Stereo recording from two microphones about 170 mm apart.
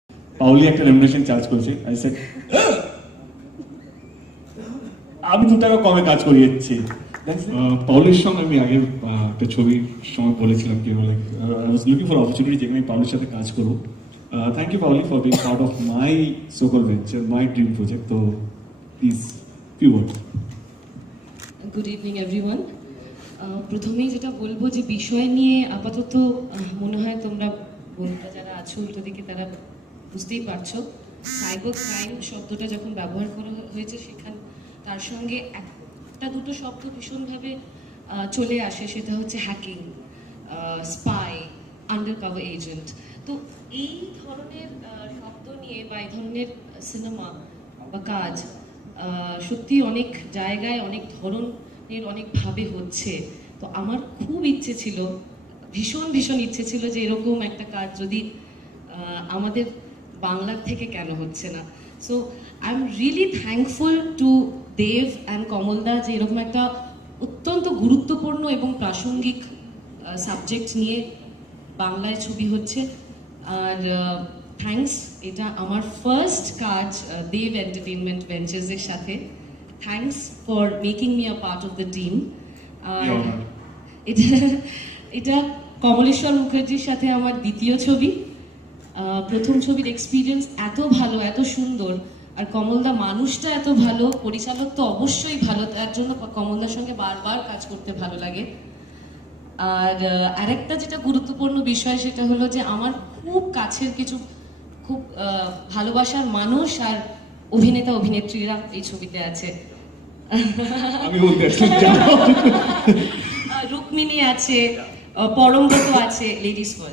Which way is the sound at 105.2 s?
40° right (ahead or behind).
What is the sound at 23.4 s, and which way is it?
A woman's voice, 45° right (ahead or behind).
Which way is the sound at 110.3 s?
35° right (ahead or behind).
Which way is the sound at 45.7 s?
50° right (ahead or behind).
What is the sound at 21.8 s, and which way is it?
A man's voice, 30° right (ahead or behind).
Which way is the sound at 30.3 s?
50° right (ahead or behind).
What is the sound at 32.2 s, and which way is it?
A woman's voice, 45° right (ahead or behind).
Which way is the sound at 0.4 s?
35° right (ahead or behind).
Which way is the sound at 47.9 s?
50° right (ahead or behind).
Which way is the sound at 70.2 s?
45° right (ahead or behind).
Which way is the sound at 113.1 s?
35° right (ahead or behind).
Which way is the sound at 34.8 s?
50° right (ahead or behind).